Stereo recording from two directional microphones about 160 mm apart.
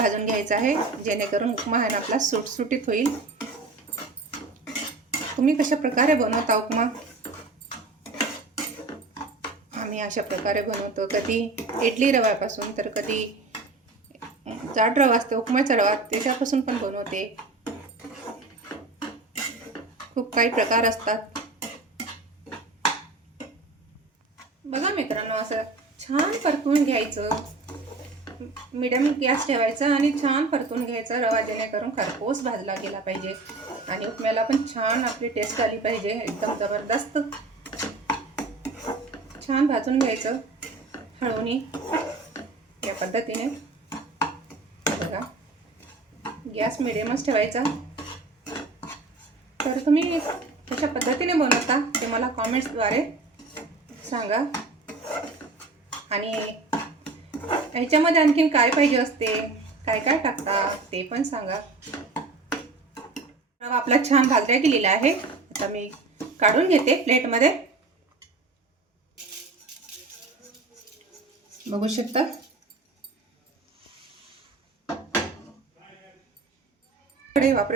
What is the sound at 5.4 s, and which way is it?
Speech, 55° right (ahead or behind).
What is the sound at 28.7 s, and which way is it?
Speech, 40° right (ahead or behind).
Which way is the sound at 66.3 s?
45° right (ahead or behind).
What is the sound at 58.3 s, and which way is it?
Speech, 40° right (ahead or behind).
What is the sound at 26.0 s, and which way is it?
Speech, 40° right (ahead or behind).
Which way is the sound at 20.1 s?
55° right (ahead or behind).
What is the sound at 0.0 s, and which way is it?
A woman's voice, 50° right (ahead or behind).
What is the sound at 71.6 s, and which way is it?
Speech, 45° right (ahead or behind).